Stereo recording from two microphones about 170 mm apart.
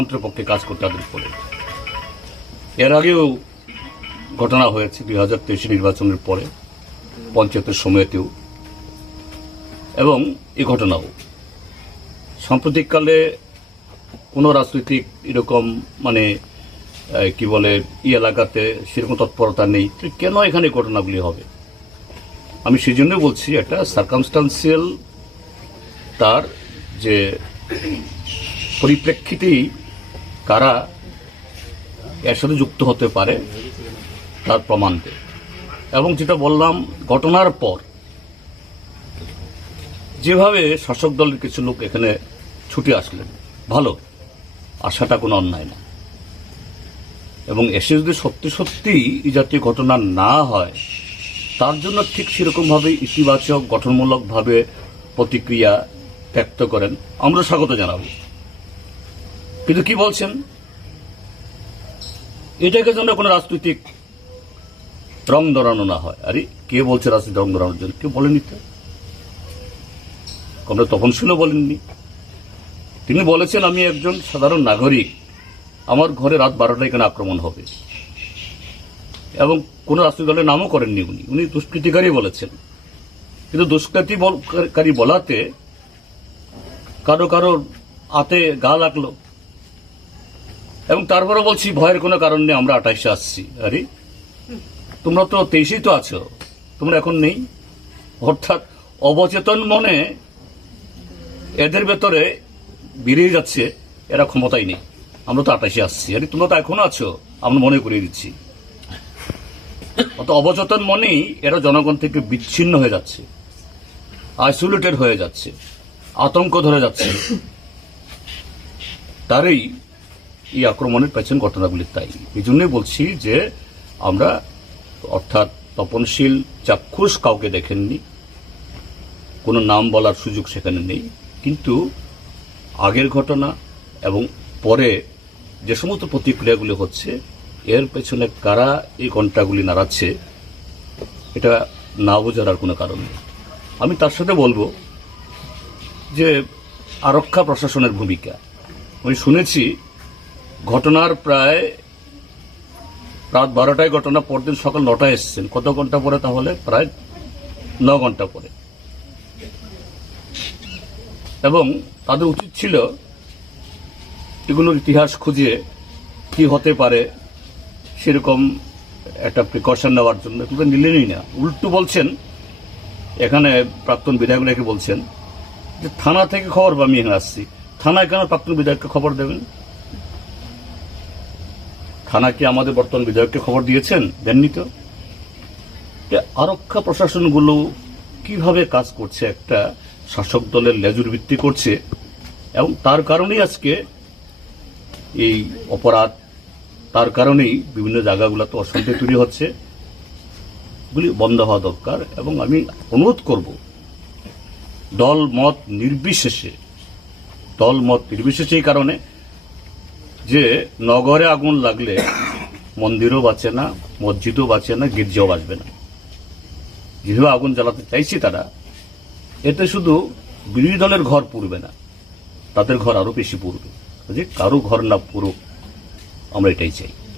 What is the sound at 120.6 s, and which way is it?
Speech, 25° right (ahead or behind).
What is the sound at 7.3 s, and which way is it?
Speech, 30° right (ahead or behind).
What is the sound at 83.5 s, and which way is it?
Speech, 30° right (ahead or behind).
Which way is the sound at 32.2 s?
35° right (ahead or behind).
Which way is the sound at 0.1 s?
30° right (ahead or behind).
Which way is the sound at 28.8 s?
30° right (ahead or behind).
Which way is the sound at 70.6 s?
25° right (ahead or behind).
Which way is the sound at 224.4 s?
20° right (ahead or behind).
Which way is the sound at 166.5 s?
20° right (ahead or behind).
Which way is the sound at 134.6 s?
25° right (ahead or behind).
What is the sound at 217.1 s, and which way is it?
Speech, 20° right (ahead or behind).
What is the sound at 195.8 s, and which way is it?
A man's voice, 15° right (ahead or behind).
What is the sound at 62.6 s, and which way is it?
Speech, 30° right (ahead or behind).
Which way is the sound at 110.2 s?
30° right (ahead or behind).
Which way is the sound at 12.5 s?
30° right (ahead or behind).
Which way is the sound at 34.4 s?
30° right (ahead or behind).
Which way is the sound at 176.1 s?
25° right (ahead or behind).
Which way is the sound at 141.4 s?
30° right (ahead or behind).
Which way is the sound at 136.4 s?
25° right (ahead or behind).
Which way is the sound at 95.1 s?
30° right (ahead or behind).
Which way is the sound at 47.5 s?
30° right (ahead or behind).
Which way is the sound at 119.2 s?
30° right (ahead or behind).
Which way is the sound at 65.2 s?
30° right (ahead or behind).